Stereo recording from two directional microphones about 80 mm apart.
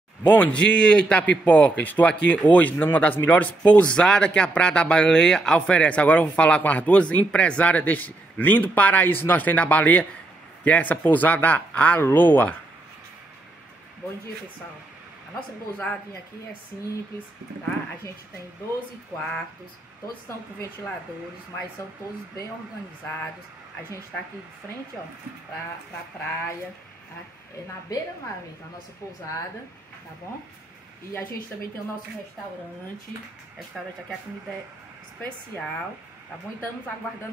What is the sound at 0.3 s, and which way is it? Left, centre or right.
Speech, centre.